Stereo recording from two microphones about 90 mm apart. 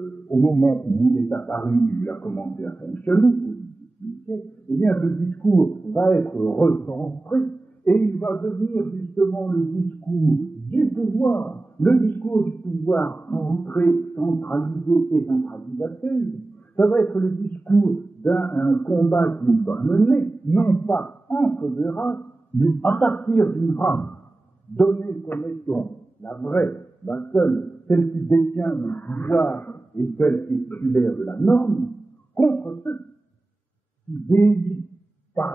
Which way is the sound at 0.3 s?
15° left (ahead or behind).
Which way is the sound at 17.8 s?
20° left (ahead or behind).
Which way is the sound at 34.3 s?
20° left (ahead or behind).